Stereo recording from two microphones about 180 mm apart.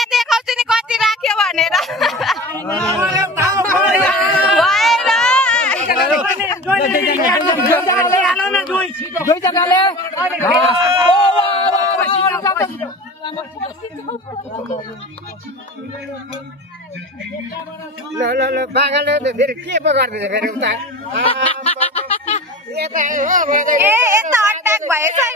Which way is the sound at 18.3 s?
65° right (ahead or behind).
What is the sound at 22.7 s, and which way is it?
Speech, 65° right (ahead or behind).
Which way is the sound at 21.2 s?
35° left (ahead or behind).